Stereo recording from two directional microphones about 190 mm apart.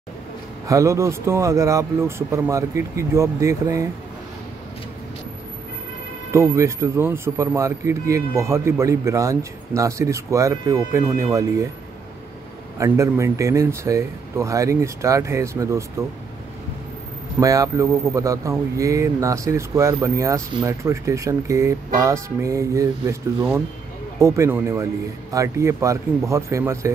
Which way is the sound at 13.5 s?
15° right (ahead or behind).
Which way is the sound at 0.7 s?
15° right (ahead or behind).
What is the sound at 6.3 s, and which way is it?
Speech, 15° right (ahead or behind).